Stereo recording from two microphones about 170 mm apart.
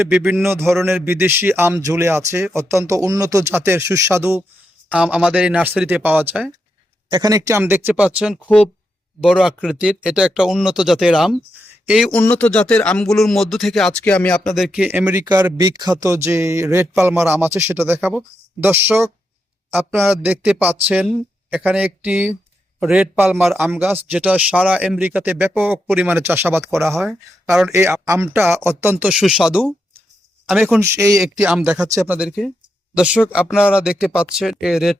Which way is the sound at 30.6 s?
15° right (ahead or behind).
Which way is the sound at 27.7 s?
15° right (ahead or behind).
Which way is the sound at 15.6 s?
25° right (ahead or behind).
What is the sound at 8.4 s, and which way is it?
A man's voice, 5° left (ahead or behind).